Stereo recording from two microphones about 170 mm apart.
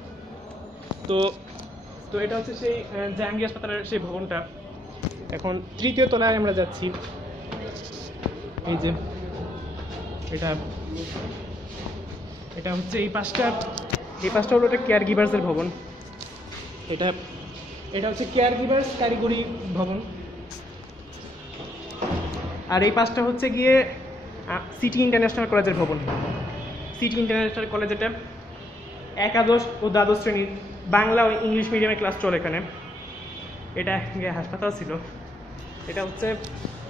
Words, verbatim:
তো তো এটা হচ্ছে সেই জাহাঙ্গীর হাসপাতালের সেই ভবনটা। এখন তৃতীয় তলায় আমরা যাচ্ছি। এই যে এটা এটা হচ্ছে এই পাশটা এই পাশটা হলো এটা কেয়ার গিভার্সের ভবন। এটা এটা হচ্ছে কেয়ার গিভার্স কারিগরি ভবন। আর এই পাশটা হচ্ছে গিয়ে সিটি ইন্টারন্যাশনাল কলেজের ভবন। সিটি ইন্টারন্যাশনাল কলেজ এটা একাদশ ও দ্বাদশ শ্রেণীর বাংলা ও ইংলিশ মিডিয়ামে ক্লাস চলে এখানে। এটা হাসপাতাল ছিল। এটা হচ্ছে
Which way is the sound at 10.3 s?
20° right (ahead or behind).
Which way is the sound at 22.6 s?
20° left (ahead or behind).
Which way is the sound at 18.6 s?
25° right (ahead or behind).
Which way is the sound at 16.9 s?
25° right (ahead or behind).